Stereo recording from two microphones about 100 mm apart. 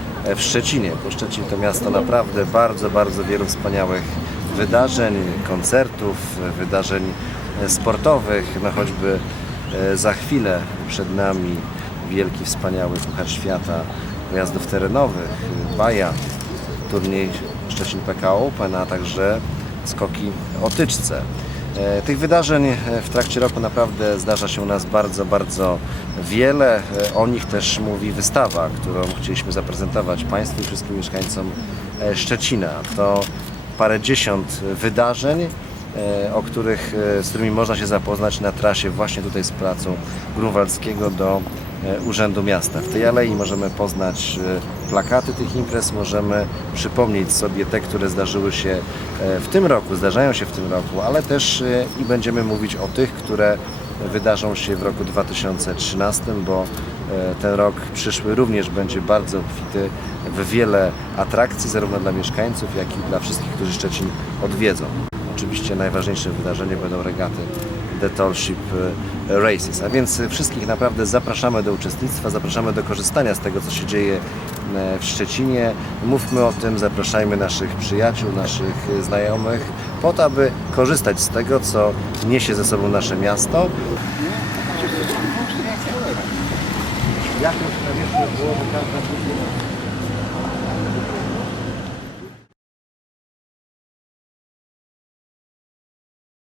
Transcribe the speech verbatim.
w Szczecinie, bo Szczecin to miasto naprawdę bardzo, bardzo wielu wspaniałych wydarzeń, koncertów, wydarzeń sportowych, no choćby za chwilę przed nami wielki, wspaniały Puchar Świata pojazdów terenowych, Baja, turniej Szczecin P K Open, a także skoki o tyczce. Tych wydarzeń w trakcie roku naprawdę zdarza się u nas bardzo, bardzo wiele. O nich też mówi wystawa, którą chcieliśmy zaprezentować Państwu i wszystkim mieszkańcom Szczecina. To parędziesiąt wydarzeń, o których, z którymi można się zapoznać na trasie właśnie tutaj z placu Grunwaldzkiego do Urzędu Miasta. W tej alei możemy poznać plakaty tych imprez, możemy przypomnieć sobie te, które zdarzyły się w tym roku, zdarzają się w tym roku, ale też i będziemy mówić o tych, które wydarzą się w roku dwa tysiące trzynastym, bo ten rok przyszły również będzie bardzo obfity w wiele atrakcji, zarówno dla mieszkańców, jak i dla wszystkich, którzy Szczecin odwiedzą. Oczywiście najważniejsze wydarzenie będą regaty The Tallship Races, a więc wszystkich naprawdę zapraszamy do uczestnictwa, zapraszamy do korzystania z tego, co się dzieje w Szczecinie. Mówmy o tym, zapraszajmy naszych przyjaciół, naszych znajomych, po to, aby korzystać z tego, co niesie ze sobą nasze miasto. Jak już na wierzchu było, każda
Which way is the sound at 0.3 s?
Centre (ahead or behind).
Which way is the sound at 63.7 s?
Centre (ahead or behind).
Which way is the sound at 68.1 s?
5° left (ahead or behind).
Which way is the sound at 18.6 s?
10° left (ahead or behind).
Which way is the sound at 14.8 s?
20° left (ahead or behind).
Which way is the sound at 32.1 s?
5° left (ahead or behind).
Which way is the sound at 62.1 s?
20° left (ahead or behind).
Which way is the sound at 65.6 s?
5° left (ahead or behind).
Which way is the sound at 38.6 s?
5° left (ahead or behind).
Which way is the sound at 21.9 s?
10° left (ahead or behind).